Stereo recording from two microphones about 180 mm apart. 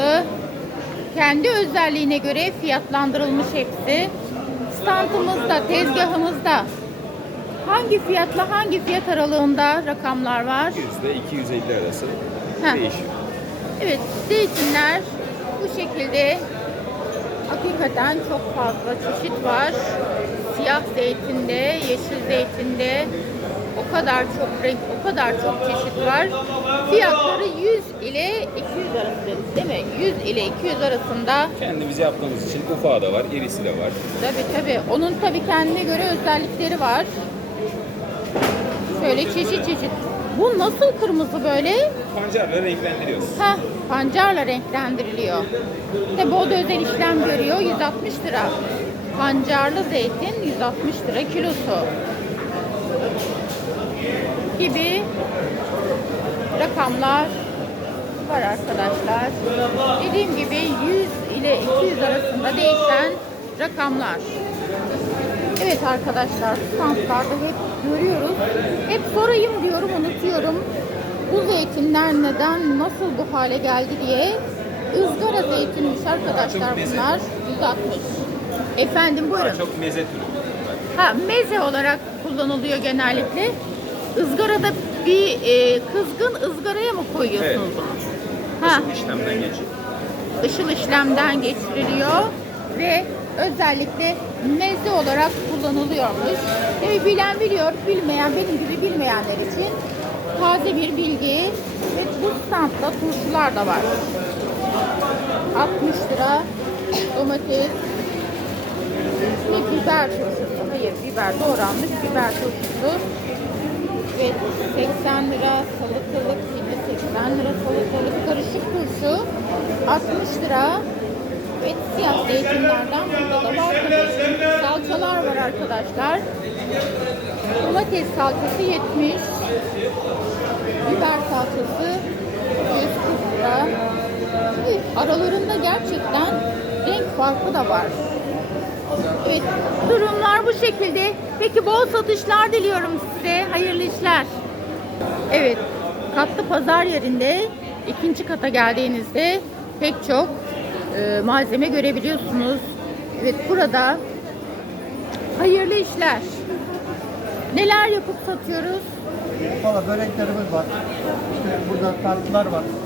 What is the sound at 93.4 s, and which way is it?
Speech, 15° right (ahead or behind).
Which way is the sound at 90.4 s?
5° right (ahead or behind).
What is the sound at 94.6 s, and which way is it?
Speech, 5° right (ahead or behind).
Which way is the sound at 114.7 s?
35° right (ahead or behind).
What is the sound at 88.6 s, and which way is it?
Speech, 5° right (ahead or behind).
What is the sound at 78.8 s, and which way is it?
A woman's voice, 20° right (ahead or behind).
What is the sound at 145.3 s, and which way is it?
A woman's voice, 5° left (ahead or behind).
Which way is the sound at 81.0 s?
10° right (ahead or behind).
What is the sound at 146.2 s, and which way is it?
Speech, 10° right (ahead or behind).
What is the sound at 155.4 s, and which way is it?
A woman's voice, 15° left (ahead or behind).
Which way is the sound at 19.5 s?
5° left (ahead or behind).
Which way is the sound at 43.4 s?
5° right (ahead or behind).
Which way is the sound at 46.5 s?
10° right (ahead or behind).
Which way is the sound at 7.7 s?
10° right (ahead or behind).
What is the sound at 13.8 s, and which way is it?
A woman's voice, 5° left (ahead or behind).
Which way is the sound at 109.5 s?
20° right (ahead or behind).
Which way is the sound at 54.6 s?
10° left (ahead or behind).